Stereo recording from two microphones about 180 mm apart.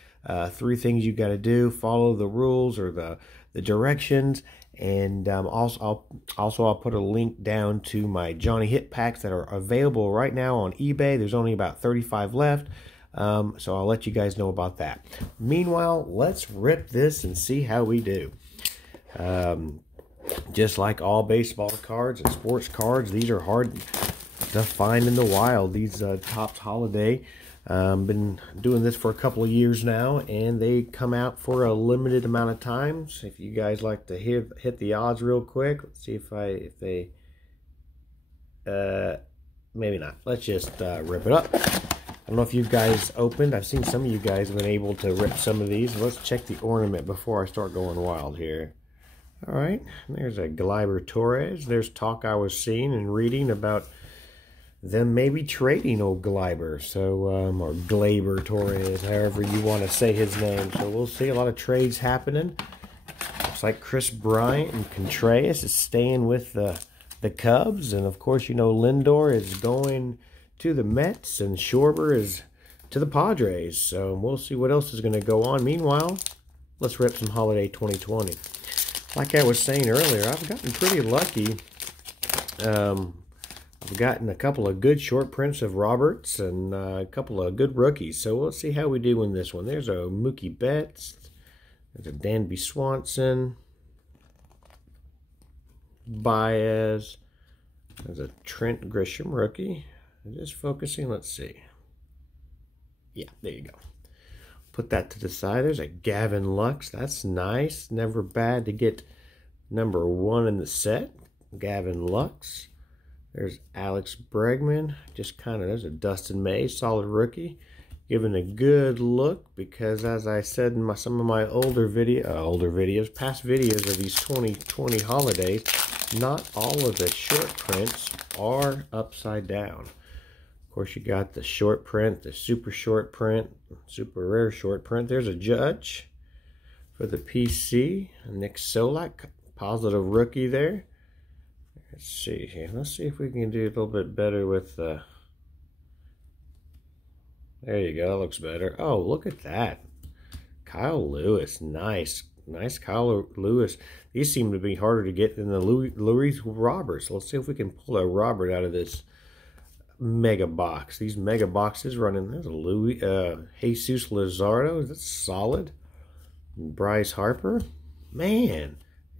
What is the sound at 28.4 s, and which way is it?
Speech, 5° left (ahead or behind).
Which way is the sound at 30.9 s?
5° left (ahead or behind).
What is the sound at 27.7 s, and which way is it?
Speech, 15° left (ahead or behind).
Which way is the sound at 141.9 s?
5° left (ahead or behind).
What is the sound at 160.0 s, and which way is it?
Speech, centre (ahead or behind).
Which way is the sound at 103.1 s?
Centre (ahead or behind).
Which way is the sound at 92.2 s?
Centre (ahead or behind).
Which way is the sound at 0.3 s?
Centre (ahead or behind).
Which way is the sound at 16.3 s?
25° left (ahead or behind).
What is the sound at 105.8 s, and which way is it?
Speech, centre (ahead or behind).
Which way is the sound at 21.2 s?
5° left (ahead or behind).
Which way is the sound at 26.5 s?
15° right (ahead or behind).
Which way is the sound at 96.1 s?
Centre (ahead or behind).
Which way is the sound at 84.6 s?
Centre (ahead or behind).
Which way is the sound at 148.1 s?
5° right (ahead or behind).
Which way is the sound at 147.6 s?
Centre (ahead or behind).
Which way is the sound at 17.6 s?
Centre (ahead or behind).